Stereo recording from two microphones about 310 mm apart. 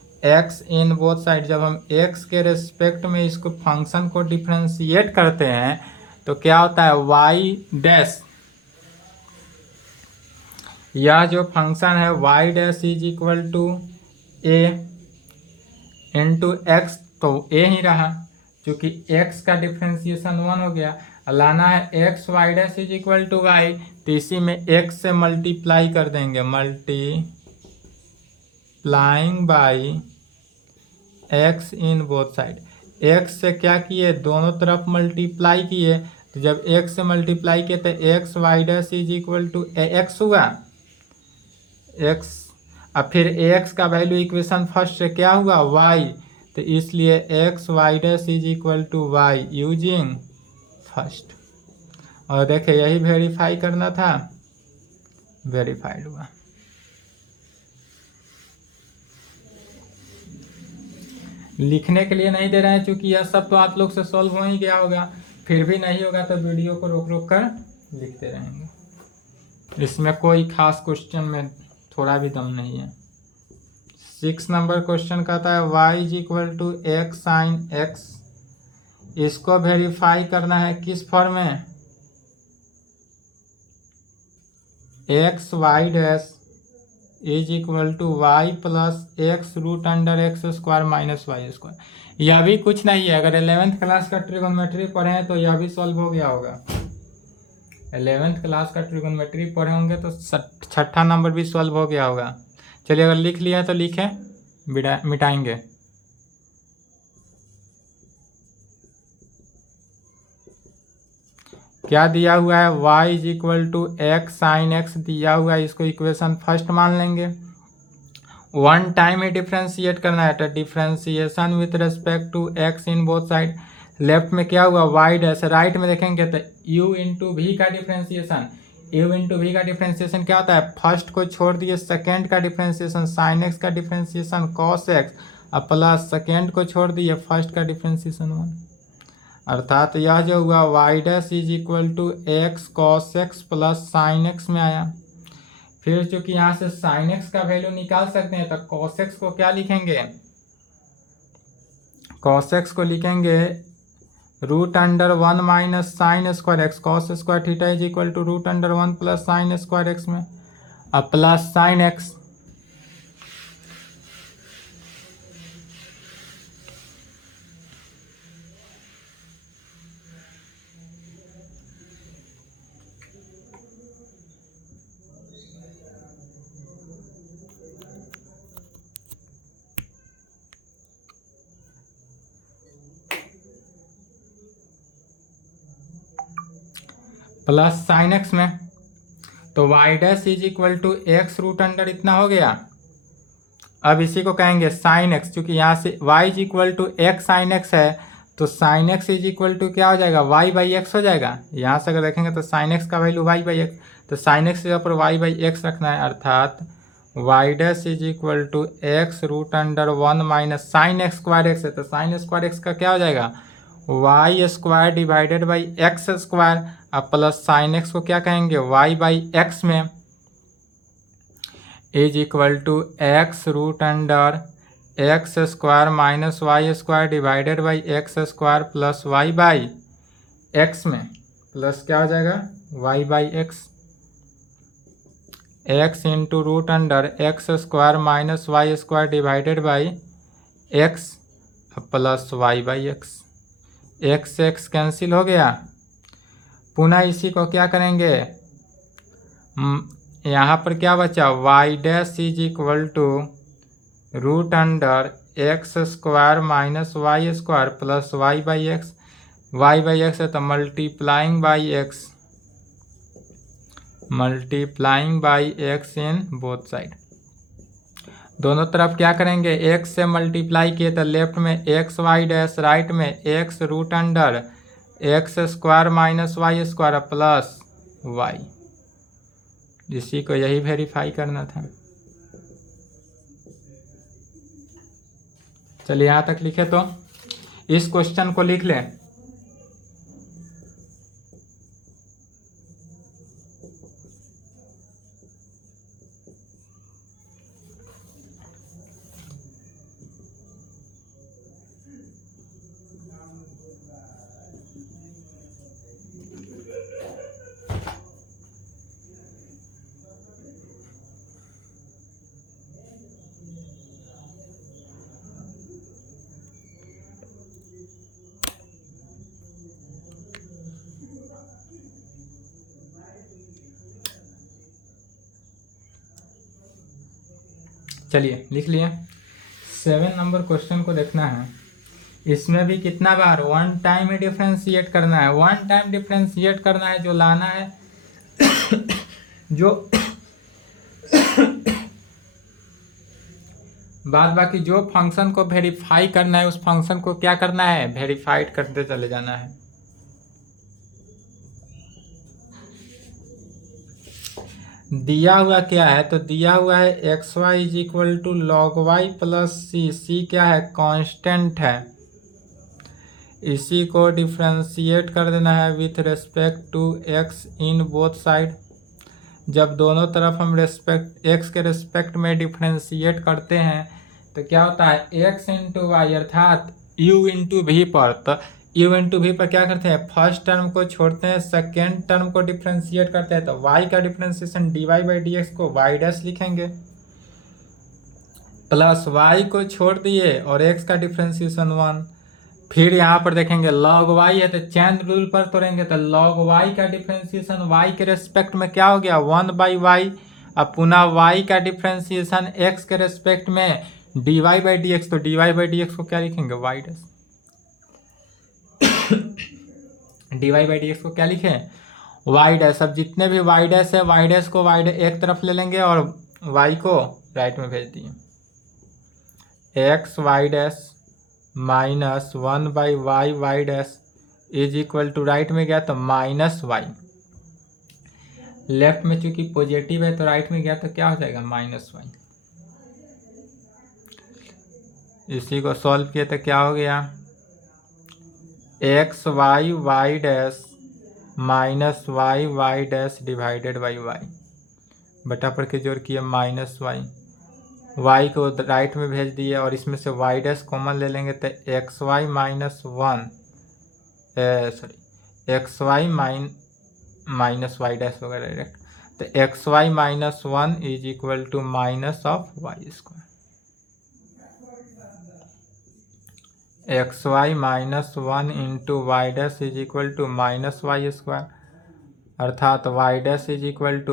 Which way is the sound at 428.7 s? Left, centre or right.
Left.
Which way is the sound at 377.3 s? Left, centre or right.
Left.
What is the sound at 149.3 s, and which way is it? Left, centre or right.
A man's voice, left.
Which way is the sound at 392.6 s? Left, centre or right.
Centre.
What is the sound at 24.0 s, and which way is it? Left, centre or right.
Speech, centre.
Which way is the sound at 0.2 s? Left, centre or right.
Centre.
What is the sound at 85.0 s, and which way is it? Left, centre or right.
Speech, centre.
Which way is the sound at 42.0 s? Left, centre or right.
Centre.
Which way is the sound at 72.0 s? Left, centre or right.
Centre.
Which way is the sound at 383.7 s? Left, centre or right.
Centre.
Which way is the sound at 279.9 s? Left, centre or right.
Centre.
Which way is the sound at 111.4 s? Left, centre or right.
Centre.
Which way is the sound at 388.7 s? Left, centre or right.
Centre.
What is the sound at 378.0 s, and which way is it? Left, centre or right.
Speech, centre.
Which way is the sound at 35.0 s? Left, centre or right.
Centre.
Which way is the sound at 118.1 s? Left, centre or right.
Centre.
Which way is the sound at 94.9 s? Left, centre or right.
Left.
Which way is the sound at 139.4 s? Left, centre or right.
Centre.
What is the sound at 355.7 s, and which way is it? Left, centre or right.
Speech, centre.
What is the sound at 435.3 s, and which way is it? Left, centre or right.
Speech, centre.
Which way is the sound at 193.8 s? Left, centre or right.
Centre.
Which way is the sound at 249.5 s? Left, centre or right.
Centre.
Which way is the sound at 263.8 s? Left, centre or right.
Centre.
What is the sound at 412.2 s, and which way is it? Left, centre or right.
Speech, centre.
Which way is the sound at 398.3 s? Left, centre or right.
Centre.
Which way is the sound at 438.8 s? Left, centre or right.
Centre.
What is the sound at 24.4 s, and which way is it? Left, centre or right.
Speech, centre.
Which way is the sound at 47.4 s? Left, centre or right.
Centre.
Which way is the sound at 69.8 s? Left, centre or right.
Left.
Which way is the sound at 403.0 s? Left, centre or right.
Centre.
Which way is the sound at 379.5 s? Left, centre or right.
Centre.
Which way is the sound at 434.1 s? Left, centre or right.
Centre.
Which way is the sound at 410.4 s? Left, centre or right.
Left.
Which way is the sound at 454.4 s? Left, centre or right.
Centre.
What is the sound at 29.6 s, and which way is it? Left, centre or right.
Speech, centre.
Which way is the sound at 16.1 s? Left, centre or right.
Centre.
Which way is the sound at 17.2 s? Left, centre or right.
Centre.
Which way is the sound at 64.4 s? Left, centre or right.
Left.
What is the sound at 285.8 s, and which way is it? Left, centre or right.
Speech, centre.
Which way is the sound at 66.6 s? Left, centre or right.
Left.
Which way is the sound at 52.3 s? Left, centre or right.
Centre.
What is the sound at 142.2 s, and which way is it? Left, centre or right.
A man's voice, centre.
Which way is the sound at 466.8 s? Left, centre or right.
Centre.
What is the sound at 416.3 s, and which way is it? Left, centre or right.
Speech, centre.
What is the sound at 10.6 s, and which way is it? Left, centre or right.
Speech, centre.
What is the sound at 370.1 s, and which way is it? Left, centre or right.
Speech, centre.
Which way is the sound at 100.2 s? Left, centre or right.
Centre.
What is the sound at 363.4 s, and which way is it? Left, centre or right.
Speech, centre.